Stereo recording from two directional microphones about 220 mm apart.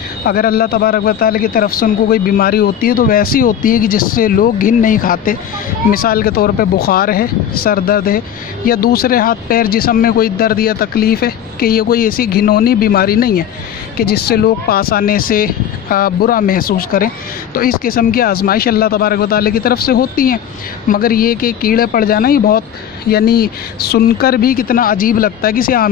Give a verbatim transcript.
अगर अल्लाह तबारक व तआला की तरफ से उनको कोई बीमारी होती है तो वैसी होती है कि जिससे लोग घिन नहीं खाते। मिसाल के तौर पे बुखार है, सर दर्द है, या दूसरे हाथ पैर जिस्म में कोई दर्द या तकलीफ़ है, कि ये कोई ऐसी घिनौनी बीमारी नहीं है कि जिससे लोग पास आने से बुरा महसूस करें। तो इस किस्म की आजमाइश अल्लाह तबारक व तआला की तरफ से होती हैं। मगर ये कि कीड़े पड़ जाना ही बहुत, यानी सुनकर भी कितना अजीब लगता है, किसी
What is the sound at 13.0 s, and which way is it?
Speech, 45° left (ahead or behind).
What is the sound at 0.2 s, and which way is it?
A man's voice, 45° left (ahead or behind).